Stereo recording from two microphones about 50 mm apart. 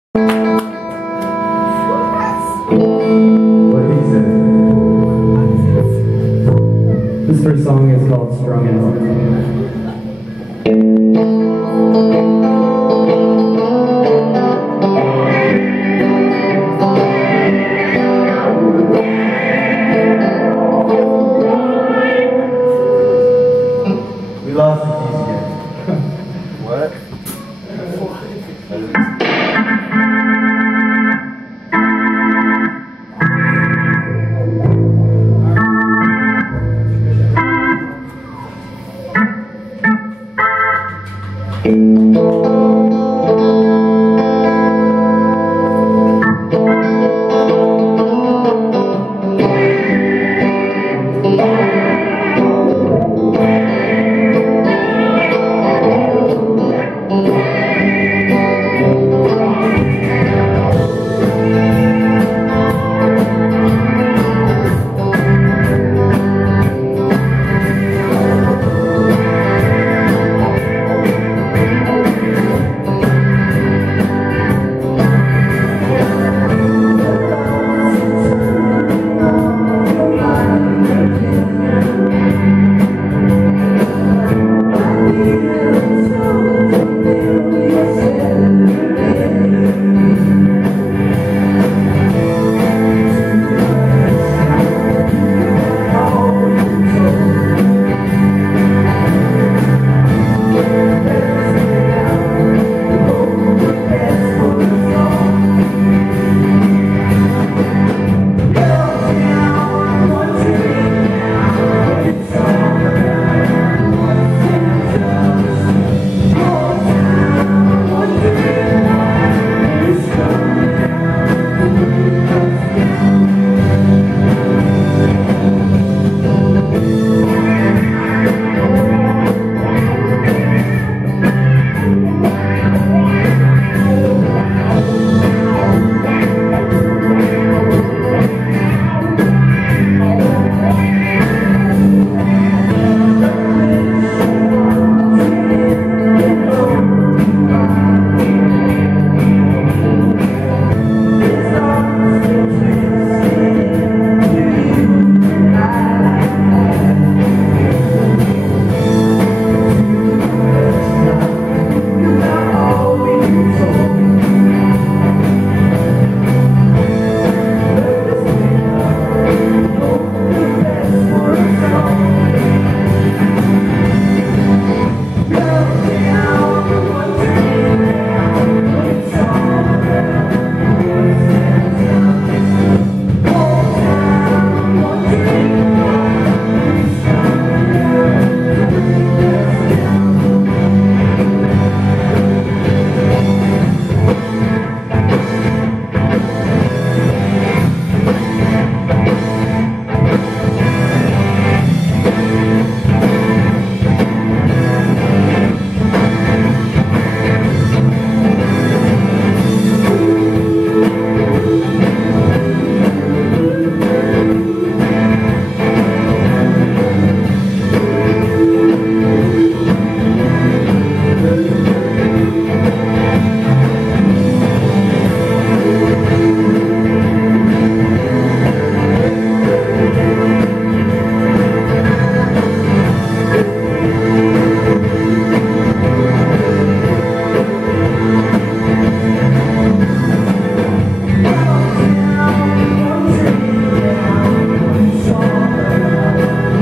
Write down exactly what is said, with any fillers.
This first song is called Strung Out. We lost the keys again. What?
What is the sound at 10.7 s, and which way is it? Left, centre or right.
Music, centre.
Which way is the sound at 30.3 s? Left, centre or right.
Centre.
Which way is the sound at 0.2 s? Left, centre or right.
Centre.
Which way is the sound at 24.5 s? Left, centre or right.
Centre.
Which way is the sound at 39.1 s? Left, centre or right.
Centre.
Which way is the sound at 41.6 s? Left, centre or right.
Centre.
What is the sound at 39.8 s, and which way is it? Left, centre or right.
Organ, centre.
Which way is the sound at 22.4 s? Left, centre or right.
Centre.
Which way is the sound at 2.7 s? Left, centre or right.
Centre.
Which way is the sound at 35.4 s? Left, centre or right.
Centre.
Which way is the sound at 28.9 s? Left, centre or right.
Centre.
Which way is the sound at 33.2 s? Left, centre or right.
Centre.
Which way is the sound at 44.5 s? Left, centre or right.
Centre.